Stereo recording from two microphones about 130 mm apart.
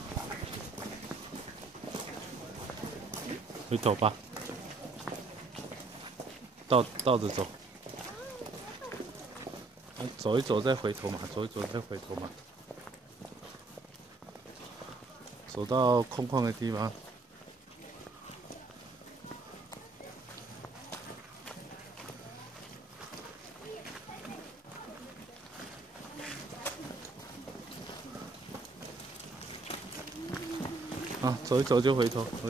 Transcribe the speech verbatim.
回头吧，倒倒着走，走一走再回头嘛，走一走再回头嘛，走到空旷的地方。 啊，走一走就回头。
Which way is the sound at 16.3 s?
30° right (ahead or behind).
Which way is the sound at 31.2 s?
30° right (ahead or behind).